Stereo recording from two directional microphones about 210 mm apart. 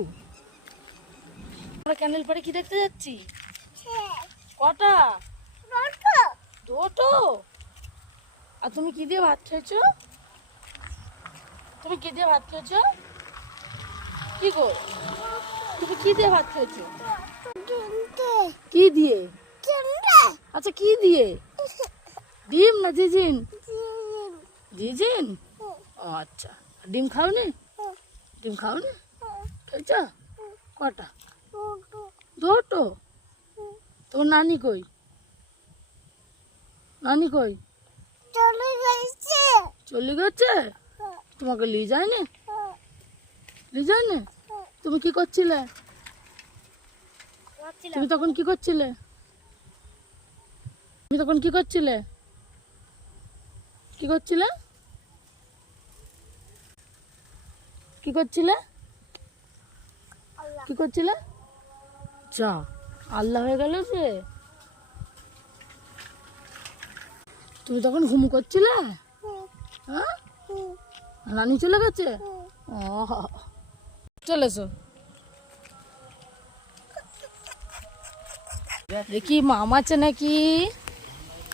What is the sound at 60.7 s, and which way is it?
Speech, 15° right (ahead or behind).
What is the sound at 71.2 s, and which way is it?
Speech, 15° right (ahead or behind).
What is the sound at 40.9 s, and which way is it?
Speech, 15° right (ahead or behind).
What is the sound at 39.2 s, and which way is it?
A child's voice, 15° right (ahead or behind).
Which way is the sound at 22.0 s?
10° right (ahead or behind).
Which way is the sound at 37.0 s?
15° right (ahead or behind).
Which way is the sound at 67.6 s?
20° right (ahead or behind).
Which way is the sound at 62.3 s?
10° right (ahead or behind).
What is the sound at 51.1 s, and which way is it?
Speech, 20° right (ahead or behind).